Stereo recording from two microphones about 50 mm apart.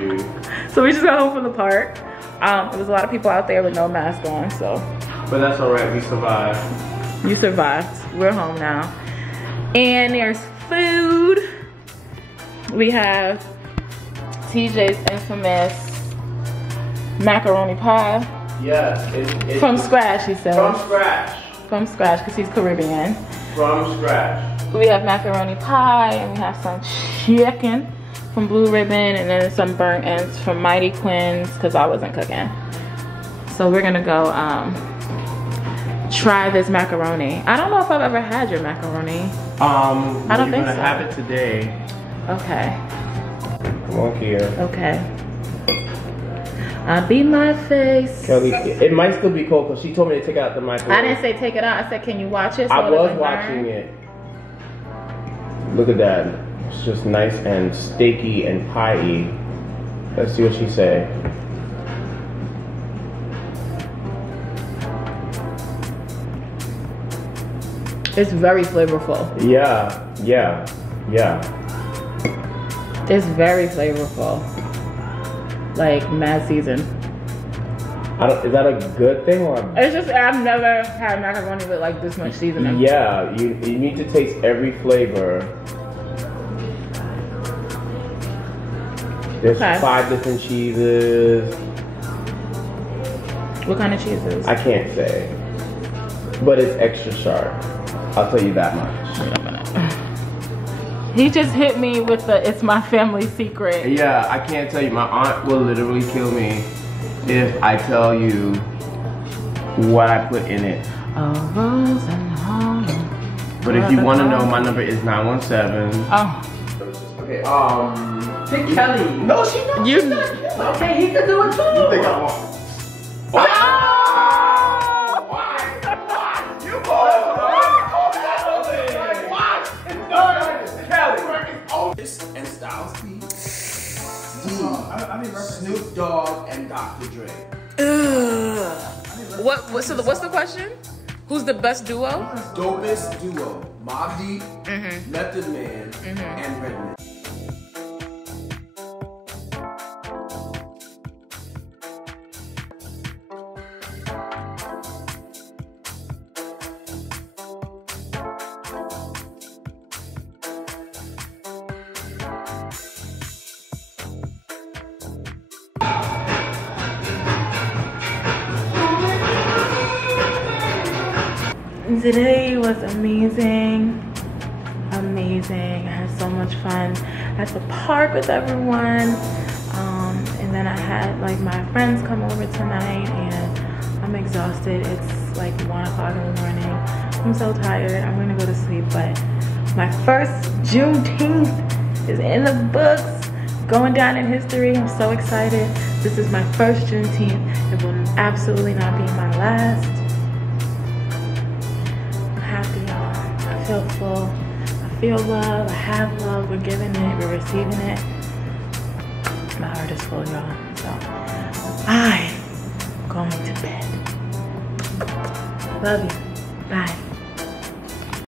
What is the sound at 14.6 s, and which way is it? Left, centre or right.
Speech, centre.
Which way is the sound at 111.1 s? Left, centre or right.
Centre.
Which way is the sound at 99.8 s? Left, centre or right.
Left.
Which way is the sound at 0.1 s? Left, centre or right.
Centre.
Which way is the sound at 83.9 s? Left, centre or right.
Left.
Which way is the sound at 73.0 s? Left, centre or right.
Centre.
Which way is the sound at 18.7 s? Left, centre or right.
Left.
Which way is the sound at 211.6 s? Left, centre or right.
Centre.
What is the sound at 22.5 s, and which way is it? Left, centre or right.
Speech, centre.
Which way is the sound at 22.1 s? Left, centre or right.
Left.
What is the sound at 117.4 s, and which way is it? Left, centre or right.
Music, centre.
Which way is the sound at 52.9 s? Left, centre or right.
Left.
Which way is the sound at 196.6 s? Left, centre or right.
Centre.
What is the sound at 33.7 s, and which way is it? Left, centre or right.
A woman's voice, centre.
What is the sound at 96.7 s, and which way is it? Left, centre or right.
Speech, left.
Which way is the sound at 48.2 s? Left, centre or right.
Left.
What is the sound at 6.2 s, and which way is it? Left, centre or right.
Speech, centre.